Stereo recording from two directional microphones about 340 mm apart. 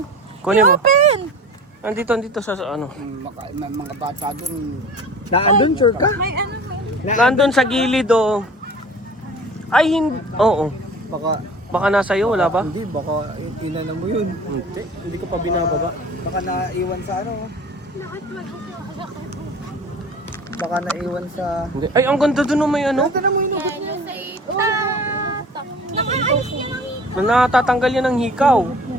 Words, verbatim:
Kunin mo. Open! Andito, andito sa ano. May mga bata doon. Naandun, sure ka? May ano, may Nandun sa gilid, oh. Ay, hindi. Oo. Baka, baka nasa iyo, wala ba? Hindi, baka inana mo yun. Hindi, hindi ko pa binababa. Baka naiwan sa ano. Baka naiwan sa... Hindi. Ay, ang ganda doon may ano. Ganda na mo yun. Nakaalis niya lang hikaw. Natatanggal yan ng hikaw.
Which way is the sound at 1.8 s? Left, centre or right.
Centre.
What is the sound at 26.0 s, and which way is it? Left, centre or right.
Speech, centre.